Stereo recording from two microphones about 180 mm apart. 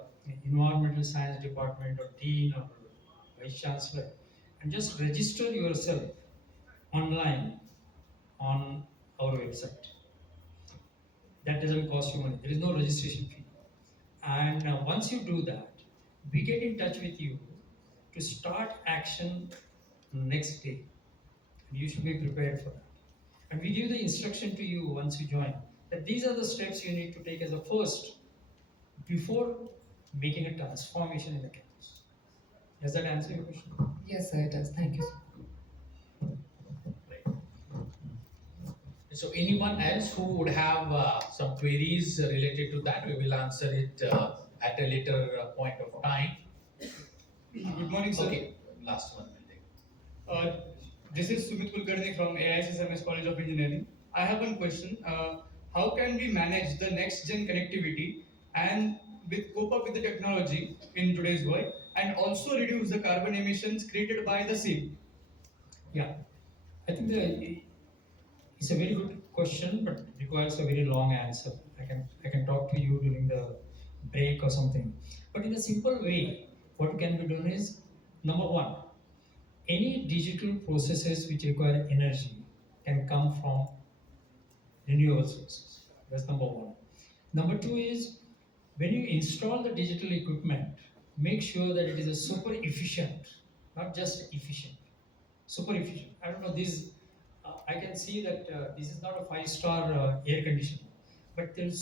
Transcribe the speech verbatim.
environmental science department or dean or vice chancellor, and just register yourself online on our website. That doesn't cost you money. There is no registration fee. And uh, once you do that, we get in touch with you to start action next day. And you should be prepared for that. And we give the instruction to you once you join that these are the steps you need to take as a first before making a transformation in the campus. Does that answer your question? Yes, sir, it does. Thank you, sir. Right. So anyone else who would have uh, some queries related to that, we will answer it uh, at a later uh, point of time. Good morning, sir. Okay, last one will take. Uh, this is Sumit Kulkarni from A I S M S College of Engineering. I have one question. Uh, how can we manage the next gen connectivity and with cope up with the technology in today's world and also reduce the carbon emissions created by the same? Yeah, I think the, it's a very good question, but requires a very long answer. I can I can talk to you during the break or something. But in a simple way, what can be done is, number one, any digital processes which require energy can come from renewable sources. That's number one. Number two is, when you install the digital equipment, make sure that it is a super efficient, not just efficient, super efficient. I don't know, this, uh, I can see that uh, this is not a five-star uh, air conditioner, but there's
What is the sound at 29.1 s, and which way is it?
Speech, 50° left (ahead or behind).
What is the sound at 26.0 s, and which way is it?
Speech, 50° left (ahead or behind).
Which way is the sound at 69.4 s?
50° left (ahead or behind).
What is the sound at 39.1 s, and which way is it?
Speech, 50° left (ahead or behind).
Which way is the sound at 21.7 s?
50° left (ahead or behind).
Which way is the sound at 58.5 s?
50° left (ahead or behind).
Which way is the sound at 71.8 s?
50° left (ahead or behind).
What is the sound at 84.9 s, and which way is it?
Speech, 50° left (ahead or behind).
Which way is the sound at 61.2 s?
50° left (ahead or behind).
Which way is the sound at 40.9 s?
50° left (ahead or behind).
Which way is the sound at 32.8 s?
50° left (ahead or behind).